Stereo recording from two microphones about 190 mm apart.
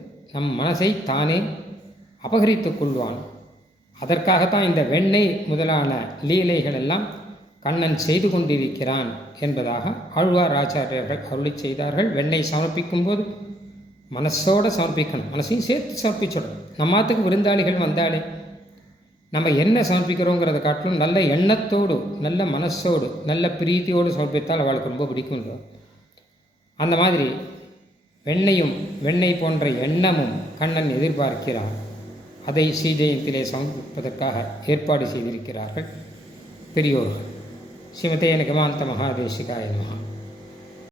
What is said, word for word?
நம் மனசை தானே அபகரித்து கொள்வான். அதற்காகத்தான் இந்த வெண்ணெய் முதலான லீலைகள் எல்லாம் கண்ணன் செய்து கொண்டிருக்கிறான் என்பதாக ஆழ்வார் ஆச்சாரியர்கள் அருளி செய்தார்கள். வெண்ணெய் சமர்ப்பிக்கும் போது மனசோடு சமர்ப்பிக்கணும், மனசையும் சேர்த்து சமர்ப்பிச்சிடணும். நம்மாத்துக்கு விருந்தாளிகள் வந்தாலே நம்ம என்ன சமர்ப்பிக்கிறோங்கிறத காட்டிலும் நல்ல எண்ணத்தோடு, நல்ல மனசோடு, நல்ல பிரீத்தியோடு சமர்ப்பித்தால் அவளுக்கு ரொம்ப பிடிக்குன்றோம். அந்த மாதிரி வெண்ணையும் வெண்ணெய் போன்ற எண்ணமும் கண்ணன் எதிர்பார்க்கிறார். அதை ஸ்ரீஜெயந்திலே சமர்ப்பிப்பதற்காக ஏற்பாடு செய்திருக்கிறார்கள் பெரியோர்கள். ஸ்ரீமதே நிகமாந்த மகாதேசிகாய நமஹ.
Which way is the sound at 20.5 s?
25° left (ahead or behind).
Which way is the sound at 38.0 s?
20° left (ahead or behind).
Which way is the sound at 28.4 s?
20° left (ahead or behind).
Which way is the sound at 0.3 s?
25° left (ahead or behind).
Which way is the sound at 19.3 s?
20° left (ahead or behind).